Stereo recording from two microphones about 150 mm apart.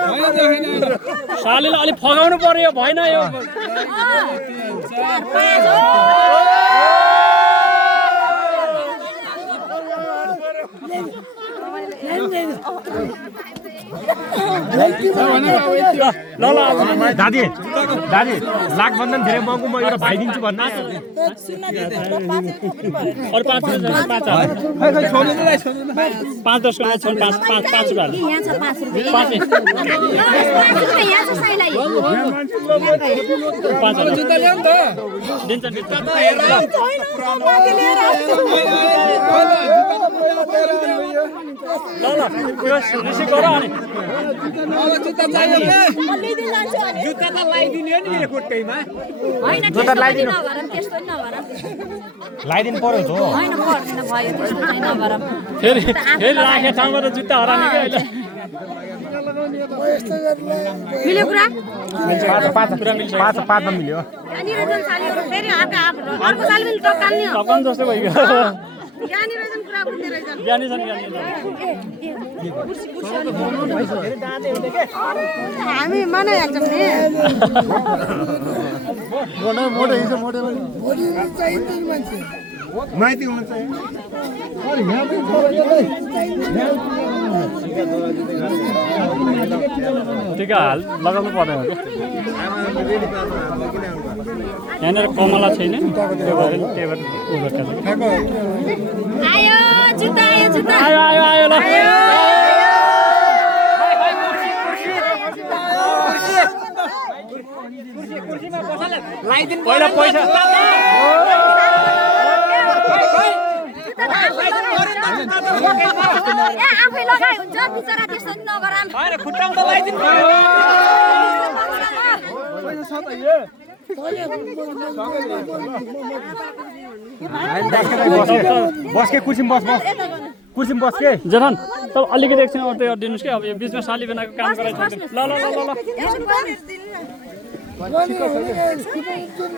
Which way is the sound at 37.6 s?
65° right (ahead or behind).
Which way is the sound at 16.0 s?
20° right (ahead or behind).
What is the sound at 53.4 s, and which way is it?
Speech, 35° right (ahead or behind).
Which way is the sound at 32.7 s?
50° right (ahead or behind).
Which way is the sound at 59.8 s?
75° right (ahead or behind).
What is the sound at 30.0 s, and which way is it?
Speech, 50° right (ahead or behind).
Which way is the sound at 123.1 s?
25° right (ahead or behind).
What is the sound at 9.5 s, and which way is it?
Chatter, 30° right (ahead or behind).